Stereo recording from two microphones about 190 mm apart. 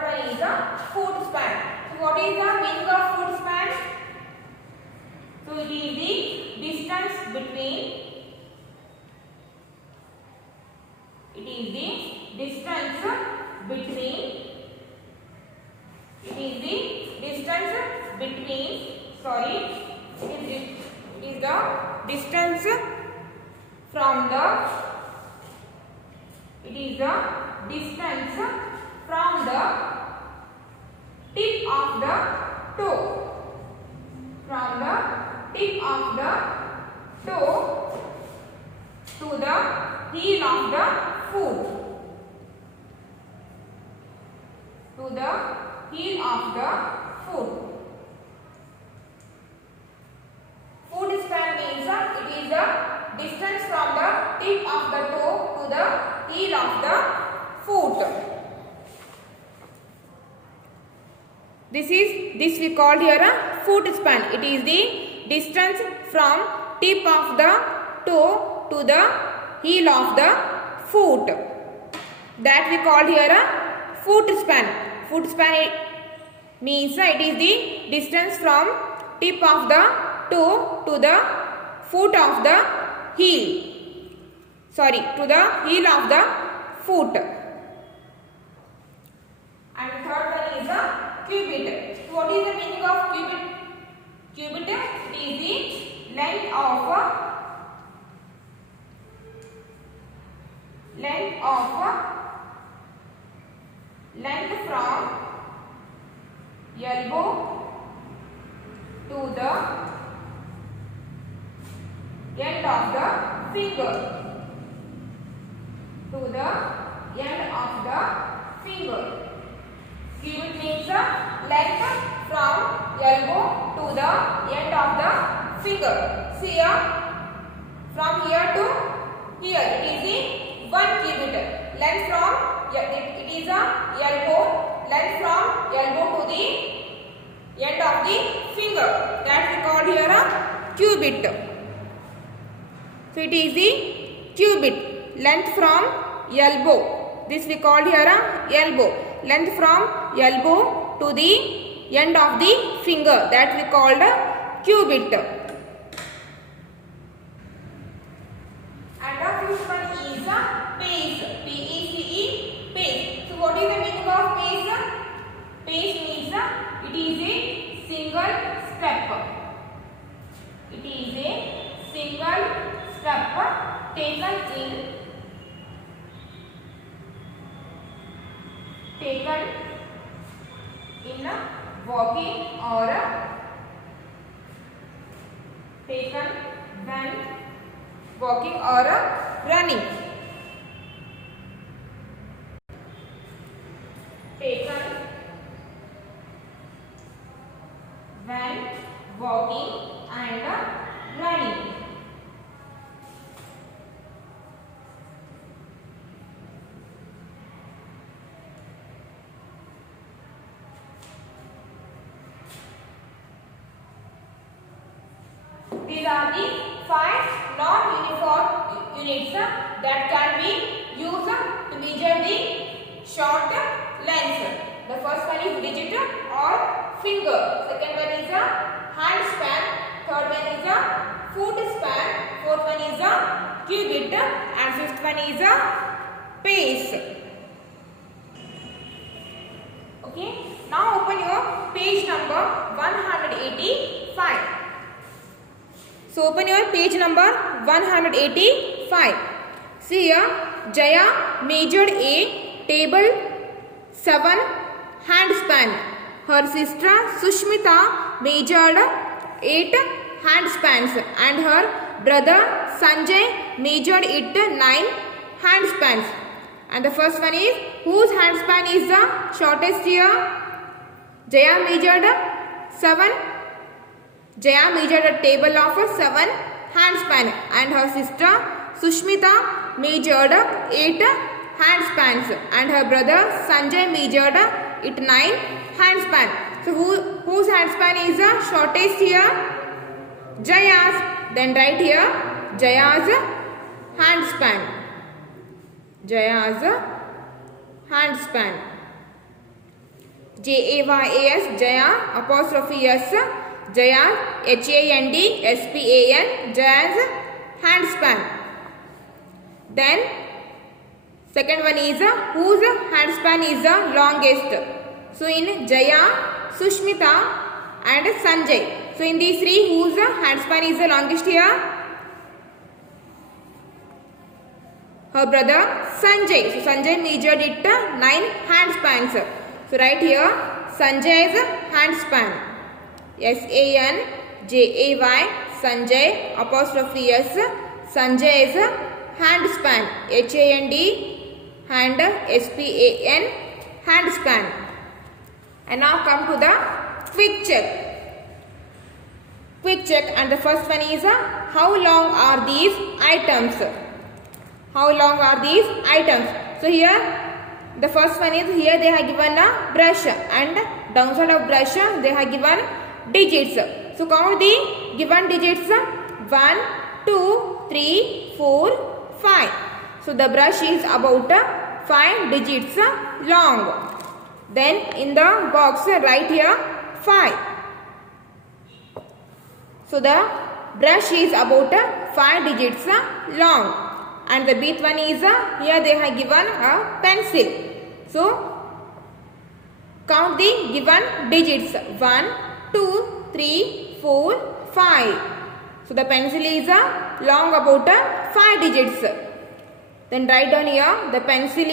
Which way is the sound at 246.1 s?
45° right (ahead or behind).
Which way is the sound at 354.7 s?
35° right (ahead or behind).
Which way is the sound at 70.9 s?
40° right (ahead or behind).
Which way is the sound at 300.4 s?
45° right (ahead or behind).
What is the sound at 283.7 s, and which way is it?
A woman's voice, 45° right (ahead or behind).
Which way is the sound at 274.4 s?
45° right (ahead or behind).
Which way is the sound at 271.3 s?
45° right (ahead or behind).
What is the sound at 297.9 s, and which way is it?
A woman's voice, 45° right (ahead or behind).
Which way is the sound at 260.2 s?
45° right (ahead or behind).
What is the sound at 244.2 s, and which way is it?
A woman's voice, 5° right (ahead or behind).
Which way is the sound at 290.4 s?
45° right (ahead or behind).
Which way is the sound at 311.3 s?
45° right (ahead or behind).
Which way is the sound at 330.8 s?
45° right (ahead or behind).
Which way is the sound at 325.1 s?
45° right (ahead or behind).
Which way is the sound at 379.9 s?
35° right (ahead or behind).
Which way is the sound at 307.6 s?
45° right (ahead or behind).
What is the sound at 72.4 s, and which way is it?
A woman's voice, 45° right (ahead or behind).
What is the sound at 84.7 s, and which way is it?
A woman's voice, 40° right (ahead or behind).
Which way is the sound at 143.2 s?
45° right (ahead or behind).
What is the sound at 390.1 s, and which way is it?
A woman's voice, 40° right (ahead or behind).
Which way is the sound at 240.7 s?
5° right (ahead or behind).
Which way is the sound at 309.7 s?
45° right (ahead or behind).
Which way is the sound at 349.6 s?
35° right (ahead or behind).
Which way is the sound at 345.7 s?
45° right (ahead or behind).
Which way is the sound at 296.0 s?
45° right (ahead or behind).